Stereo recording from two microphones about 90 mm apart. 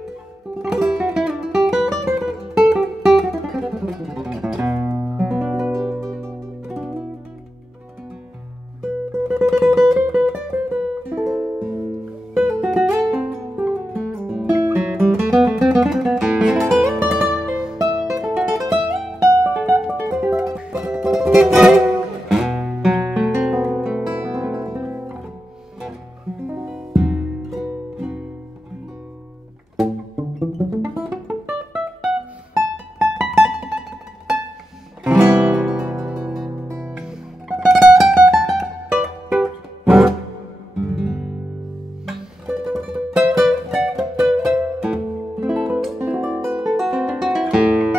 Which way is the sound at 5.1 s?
5° right (ahead or behind).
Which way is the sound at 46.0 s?
10° right (ahead or behind).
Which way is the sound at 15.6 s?
5° right (ahead or behind).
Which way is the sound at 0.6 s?
5° right (ahead or behind).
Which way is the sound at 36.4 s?
25° right (ahead or behind).